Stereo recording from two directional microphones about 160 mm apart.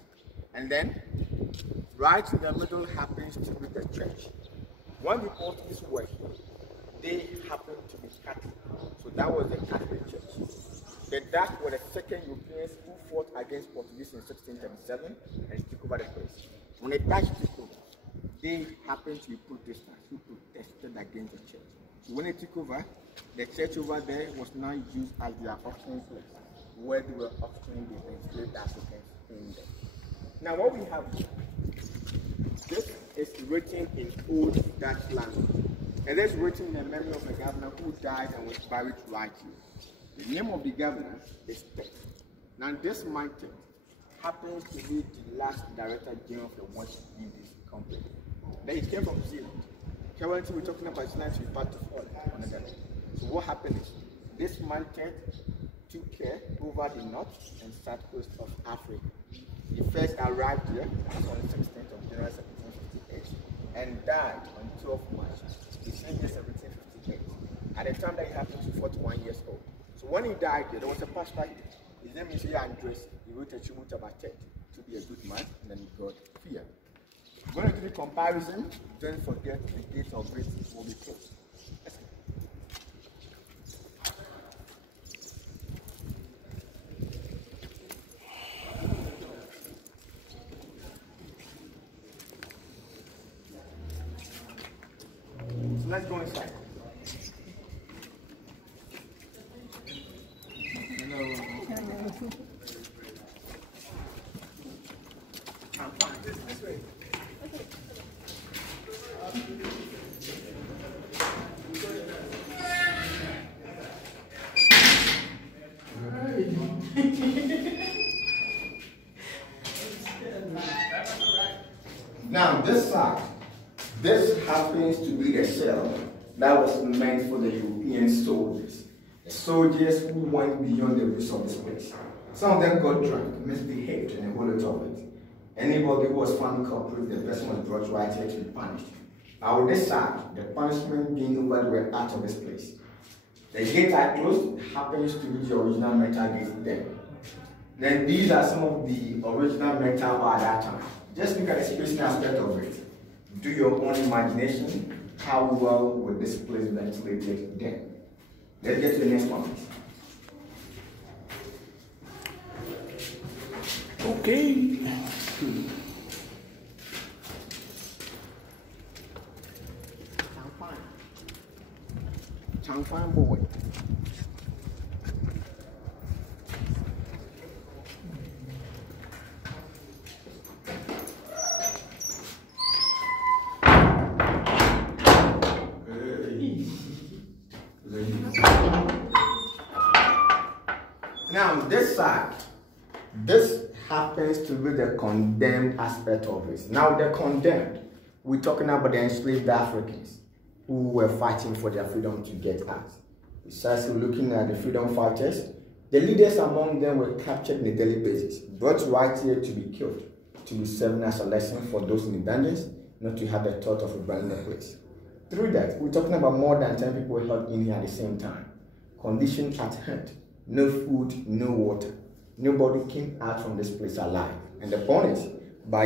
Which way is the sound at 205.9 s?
25° right (ahead or behind).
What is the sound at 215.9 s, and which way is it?
A man's voice, 20° right (ahead or behind).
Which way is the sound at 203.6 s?
25° right (ahead or behind).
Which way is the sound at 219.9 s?
20° right (ahead or behind).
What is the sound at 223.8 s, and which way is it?
A man's voice, 25° right (ahead or behind).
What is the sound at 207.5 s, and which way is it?
A man's voice, 20° right (ahead or behind).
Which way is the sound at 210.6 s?
20° right (ahead or behind).